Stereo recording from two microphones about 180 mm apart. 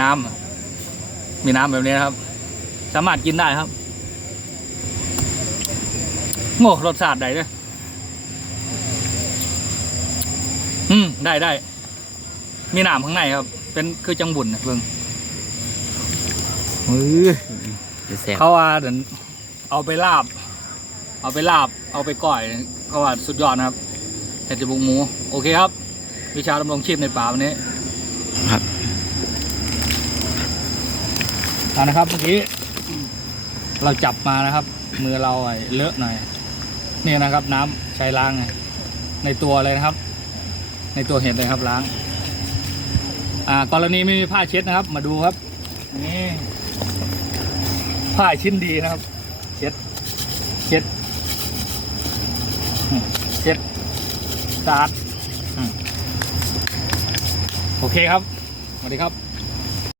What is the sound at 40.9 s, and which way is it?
Speech, 30° right (ahead or behind).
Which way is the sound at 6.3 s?
5° right (ahead or behind).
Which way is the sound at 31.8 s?
35° right (ahead or behind).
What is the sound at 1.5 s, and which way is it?
Cricket, centre (ahead or behind).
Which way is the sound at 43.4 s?
25° right (ahead or behind).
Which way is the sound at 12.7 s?
5° right (ahead or behind).